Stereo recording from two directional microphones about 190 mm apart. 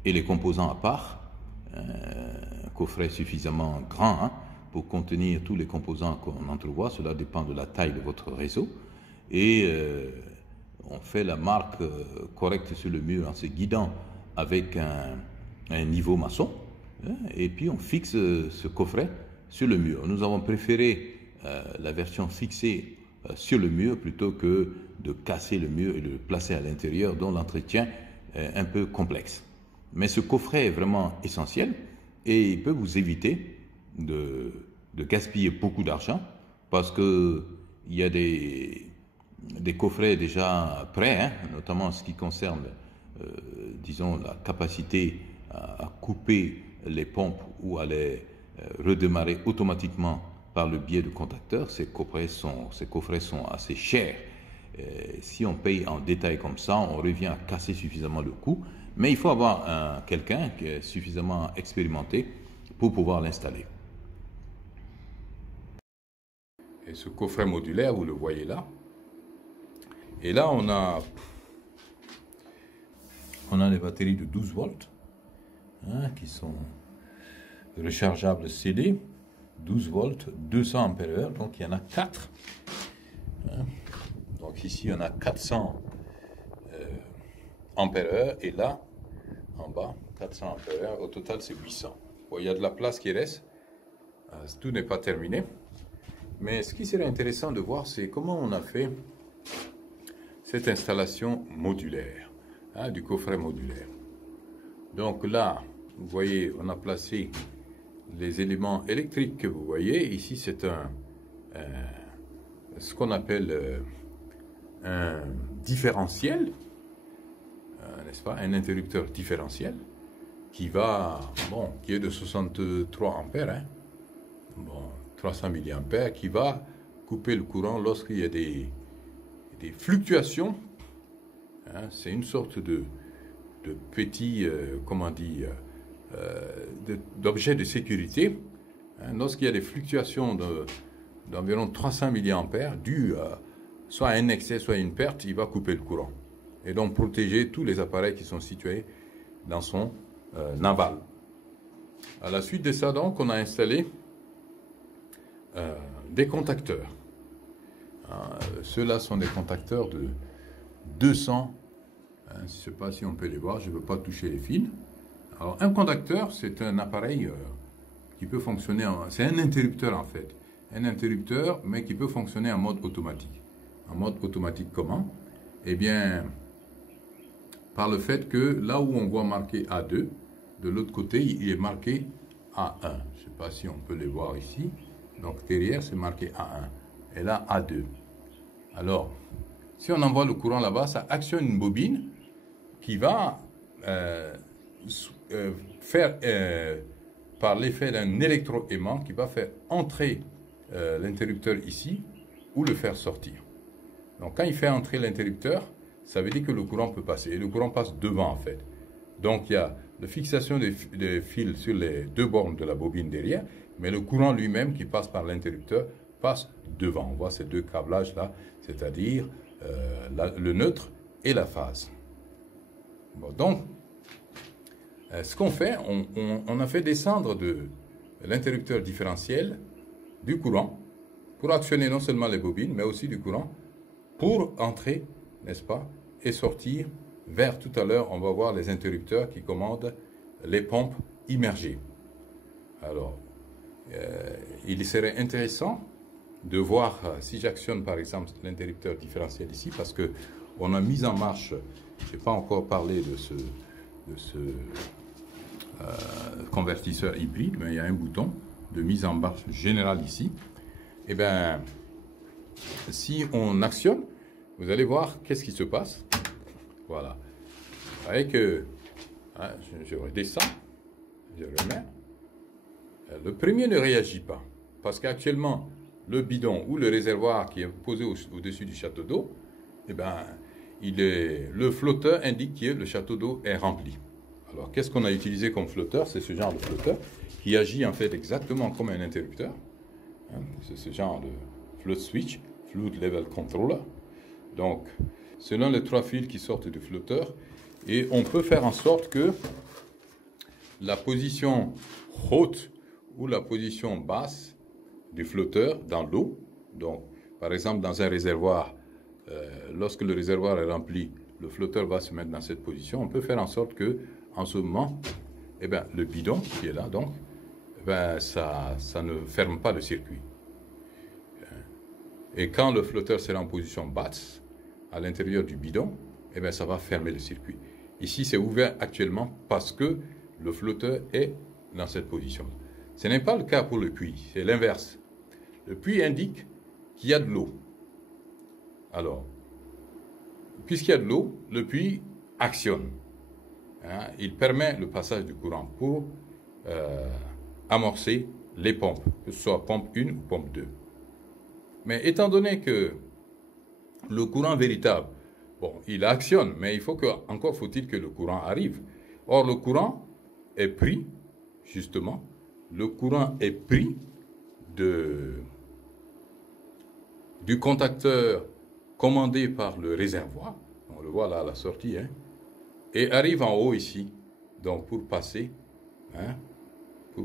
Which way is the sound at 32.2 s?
15° right (ahead or behind).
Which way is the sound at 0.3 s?
15° right (ahead or behind).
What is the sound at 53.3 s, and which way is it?
Speech, 15° right (ahead or behind).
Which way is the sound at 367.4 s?
Centre (ahead or behind).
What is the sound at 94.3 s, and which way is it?
A man's voice, 5° right (ahead or behind).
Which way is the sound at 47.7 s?
15° right (ahead or behind).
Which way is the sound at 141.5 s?
10° right (ahead or behind).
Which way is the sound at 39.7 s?
15° right (ahead or behind).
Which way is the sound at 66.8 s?
Centre (ahead or behind).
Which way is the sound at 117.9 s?
10° right (ahead or behind).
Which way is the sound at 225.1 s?
10° right (ahead or behind).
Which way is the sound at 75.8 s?
10° left (ahead or behind).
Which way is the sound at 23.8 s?
15° right (ahead or behind).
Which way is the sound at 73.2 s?
10° left (ahead or behind).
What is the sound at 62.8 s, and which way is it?
Speech, 15° right (ahead or behind).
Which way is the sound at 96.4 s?
15° right (ahead or behind).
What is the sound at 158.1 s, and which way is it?
A man's voice, 10° right (ahead or behind).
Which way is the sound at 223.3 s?
15° right (ahead or behind).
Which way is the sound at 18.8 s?
15° right (ahead or behind).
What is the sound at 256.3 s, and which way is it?
Speech, 15° right (ahead or behind).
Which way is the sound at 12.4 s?
15° right (ahead or behind).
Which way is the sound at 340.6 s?
5° right (ahead or behind).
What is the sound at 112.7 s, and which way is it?
A man's voice, 5° right (ahead or behind).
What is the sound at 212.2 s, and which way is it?
A man's voice, 10° right (ahead or behind).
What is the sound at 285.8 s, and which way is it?
Speech, 10° left (ahead or behind).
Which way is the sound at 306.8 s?
5° right (ahead or behind).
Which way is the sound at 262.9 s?
20° right (ahead or behind).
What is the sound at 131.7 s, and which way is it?
Speech, 10° right (ahead or behind).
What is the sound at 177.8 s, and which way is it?
Speech, 10° right (ahead or behind).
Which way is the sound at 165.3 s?
10° right (ahead or behind).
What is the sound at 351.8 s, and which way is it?
A man's voice, 5° right (ahead or behind).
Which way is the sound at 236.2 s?
10° right (ahead or behind).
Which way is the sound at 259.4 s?
20° right (ahead or behind).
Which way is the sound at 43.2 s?
15° right (ahead or behind).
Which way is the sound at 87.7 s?
5° right (ahead or behind).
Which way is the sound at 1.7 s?
15° right (ahead or behind).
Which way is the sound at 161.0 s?
20° right (ahead or behind).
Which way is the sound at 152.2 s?
15° right (ahead or behind).